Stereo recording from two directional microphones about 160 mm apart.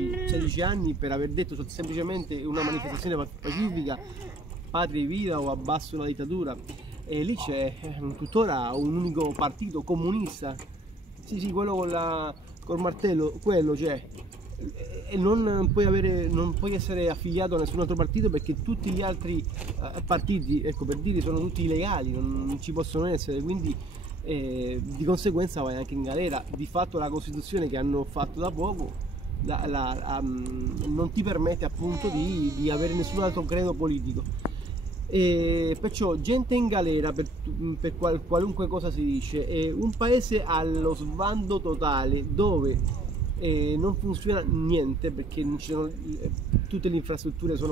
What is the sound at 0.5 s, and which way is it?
Speech, 30° right (ahead or behind).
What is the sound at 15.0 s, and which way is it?
Speech, 30° right (ahead or behind).